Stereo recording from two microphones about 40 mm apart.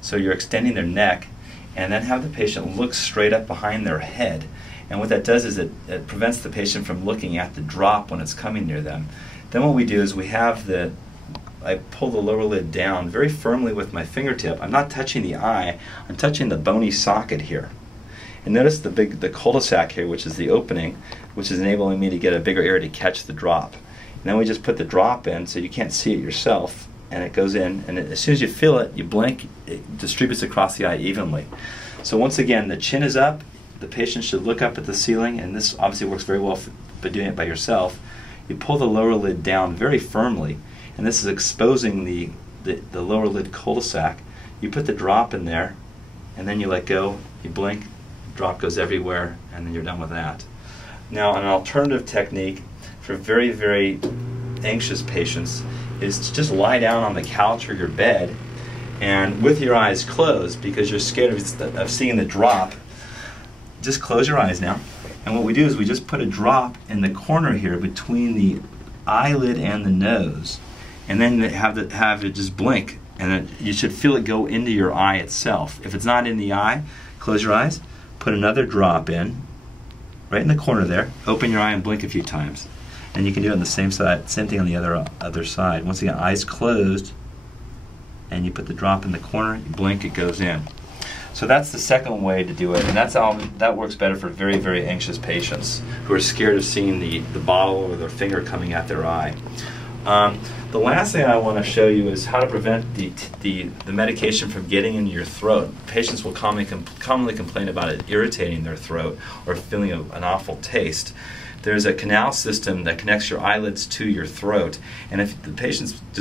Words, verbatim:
So you're extending their neck, and then have the patient look straight up behind their head. And what that does is it, it prevents the patient from looking at the drop when it's coming near them. Then what we do is we have the, I pull the lower lid down very firmly with my fingertip. I'm not touching the eye, I'm touching the bony socket here. And notice the big, the cul-de-sac here, which is the opening, which is enabling me to get a bigger area to catch the drop. And then we just put the drop in so you can't see it yourself, and it goes in, and it, as soon as you feel it, you blink, it distributes across the eye evenly. So once again, the chin is up, the patient should look up at the ceiling, and this obviously works very well for, by doing it by yourself. You pull the lower lid down very firmly, and this is exposing the, the, the lower lid cul-de-sac. You put the drop in there, and then you let go, you blink, drop goes everywhere, and then you're done with that. Now, an alternative technique for very, very anxious patients is to just lie down on the couch or your bed, and with your eyes closed, because you're scared of, of seeing the drop, just close your eyes now. And what we do is we just put a drop in the corner here between the eyelid and the nose, and then have, the, have it just blink, and it, you should feel it go into your eye itself. If it's not in the eye, close your eyes, put another drop in, right in the corner there, open your eye and blink a few times. And you can do it on the same side, same thing on the other, other side. Once again, eyes closed, and you put the drop in the corner, you blink, it goes in. So that's the second way to do it, and that's all, that works better for very, very anxious patients who are scared of seeing the, the bottle or their finger coming at their eye. Um, the last thing I want to show you is how to prevent the, the, the medication from getting into your throat. Patients will commonly, com commonly complain about it irritating their throat or feeling a, an awful taste. There's a canal system that connects your eyelids to your throat, and if the patient's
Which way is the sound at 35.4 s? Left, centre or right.
Centre.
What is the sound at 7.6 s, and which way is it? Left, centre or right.
Speech, centre.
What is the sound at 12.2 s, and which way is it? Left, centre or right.
Speech, centre.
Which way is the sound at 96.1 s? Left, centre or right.
Centre.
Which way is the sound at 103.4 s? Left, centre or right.
Centre.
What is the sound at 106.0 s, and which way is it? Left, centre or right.
Speech, right.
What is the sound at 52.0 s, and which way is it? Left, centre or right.
Speech, centre.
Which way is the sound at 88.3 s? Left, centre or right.
Centre.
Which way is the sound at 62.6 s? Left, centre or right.
Centre.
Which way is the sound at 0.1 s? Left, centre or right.
Centre.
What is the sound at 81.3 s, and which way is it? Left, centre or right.
Speech, centre.